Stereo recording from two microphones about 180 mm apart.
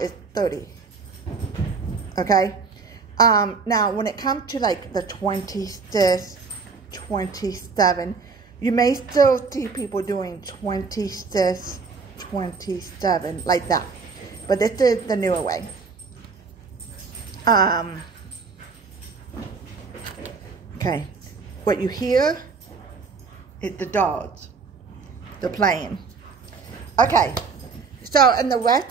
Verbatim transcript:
is thirty. Okay. Um, now, when it comes to like the twenty-six, twenty-seven, you may still see people doing twenty-six, twenty-seven, like that. But this is the newer way. Um, okay. What you hear is the dogs. They're playing. Okay. So, and the rest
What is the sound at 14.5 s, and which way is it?
A woman's voice, 20° left (ahead or behind).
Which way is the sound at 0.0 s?
20° left (ahead or behind).